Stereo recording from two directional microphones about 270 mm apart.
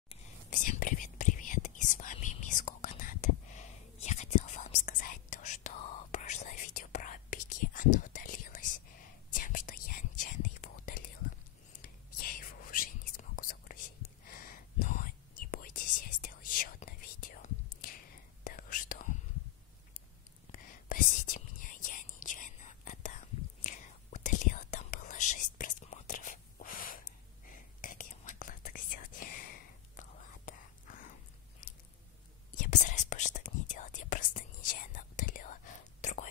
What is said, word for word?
Всем привет-привет, и с вами Мисс Coconut. Я хотела вам сказать то, что прошлое видео про Пики, оно удалилось тем, что я нечаянно его удалила. Я его уже не смогу загрузить. Но не бойтесь, я сделаю еще одно видео. Так что простите меня, я нечаянно это удалила. Там было шесть просмотров. Уф, как я могла так сделать? Ну ладно. Я постараюсь больше так не делать. Я просто нечаянно удалила другое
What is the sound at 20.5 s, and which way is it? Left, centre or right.
Whispering, left.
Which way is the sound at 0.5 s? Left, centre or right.
Left.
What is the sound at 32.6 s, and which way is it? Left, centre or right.
Whispering, left.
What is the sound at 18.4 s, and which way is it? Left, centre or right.
Whispering, left.